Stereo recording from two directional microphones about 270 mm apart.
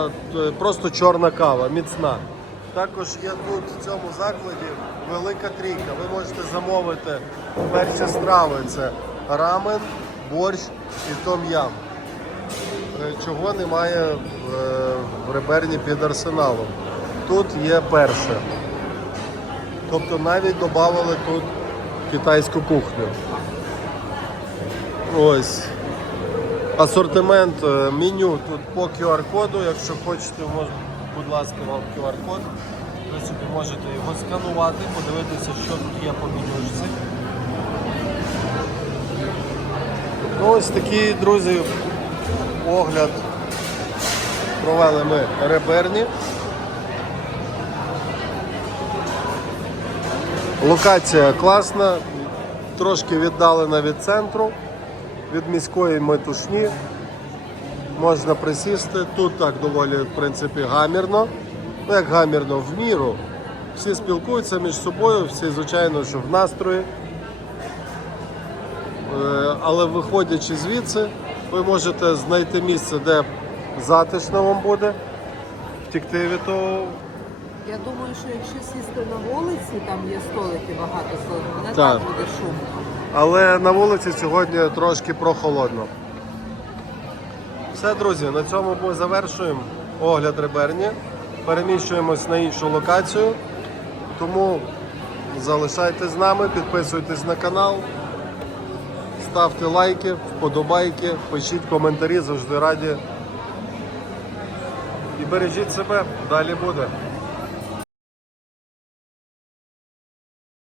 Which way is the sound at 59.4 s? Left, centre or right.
Centre.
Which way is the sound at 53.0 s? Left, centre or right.
Centre.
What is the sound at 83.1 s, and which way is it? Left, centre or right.
A man's voice, centre.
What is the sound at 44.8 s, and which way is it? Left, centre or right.
Speech, centre.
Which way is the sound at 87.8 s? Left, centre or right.
Centre.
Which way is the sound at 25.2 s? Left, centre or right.
Left.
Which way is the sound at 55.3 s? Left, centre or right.
Centre.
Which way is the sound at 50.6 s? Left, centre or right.
Centre.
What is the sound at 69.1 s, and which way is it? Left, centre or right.
A man's voice, centre.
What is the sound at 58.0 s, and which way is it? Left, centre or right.
Speech, centre.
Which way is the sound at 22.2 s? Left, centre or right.
Centre.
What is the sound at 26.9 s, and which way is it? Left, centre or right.
Speech, centre.